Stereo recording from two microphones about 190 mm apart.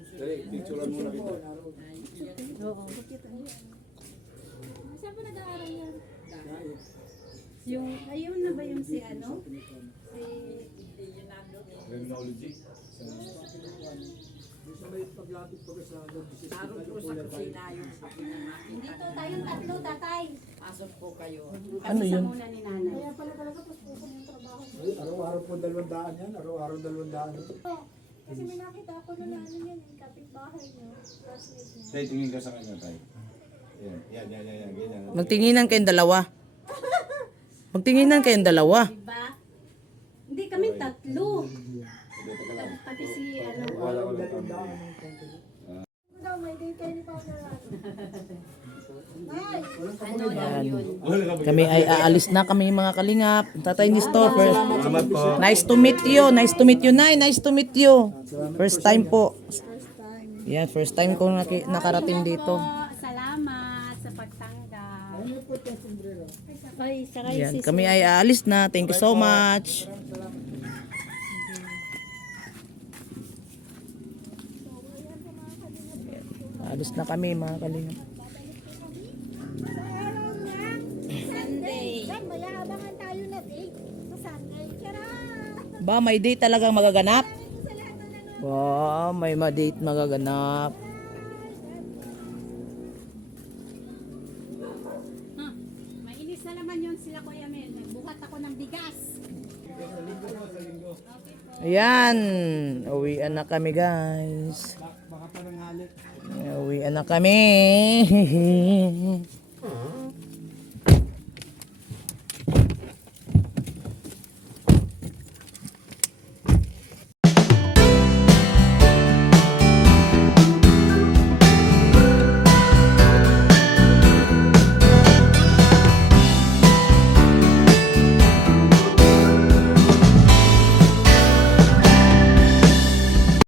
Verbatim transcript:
Dali, picturean muna kita. Oo. Saan pa nag-aaral yan? Yung, ayun na ba yung si ano? Si Criminology? Sa may paglapit ko sa logistics. Naroon po sa kusina yung sa pinamaki. Dito tayong tatlo, tatay. Pasok po kayo. Ano yun? Muna ni nanay. Kaya pala talaga pasok yung trabaho. Araw-araw po dalawang daan yan. Araw-araw dalawang daan. Kasi may nakita ako na ano yan, yung kapitbahay niyo. Classmate niya. Tay, tingin ka sa kanya, tay. Yan, yan, yan, yan, yan. Magtinginan kayong dalawa. Magtinginan kayong dalawa. Diba? Hindi kami tatlo. Pati si ano. Wala ko lang. Daw may date kayo ni Papa. Kami ay aalis na kami mga kalingap. Tatay Nestor, first. Nice to meet you. Nice to meet you, Nay. Nice to meet you. First time po. Yan, first time ko nakarating dito. Salamat sa pagtanggap. Yan, kami ay aalis na. Thank you so much. Alis na kami mga kalingap. Sunday. Mayabangan tayo na date sa Sunday. Ba, may date talagang magaganap? Ba, may ma-date magaganap. Huh, mainis na naman yun sila Kuya Mel. Nagbuhat ako ng bigas. Ayan. Uwian na kami guys. Baka parang halit. Uwian na kami.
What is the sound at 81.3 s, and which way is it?
Music, 50° right (ahead or behind).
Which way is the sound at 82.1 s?
Centre (ahead or behind).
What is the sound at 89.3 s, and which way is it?
Speech, 15° left (ahead or behind).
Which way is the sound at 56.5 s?
35° right (ahead or behind).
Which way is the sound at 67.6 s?
65° left (ahead or behind).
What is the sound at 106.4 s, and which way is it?
Speech, 15° left (ahead or behind).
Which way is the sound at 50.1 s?
5° left (ahead or behind).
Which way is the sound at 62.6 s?
60° left (ahead or behind).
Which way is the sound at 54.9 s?
5° left (ahead or behind).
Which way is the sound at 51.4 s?
40° left (ahead or behind).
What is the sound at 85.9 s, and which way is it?
Speech, 50° right (ahead or behind).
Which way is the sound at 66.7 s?
55° left (ahead or behind).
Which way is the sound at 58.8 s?
15° right (ahead or behind).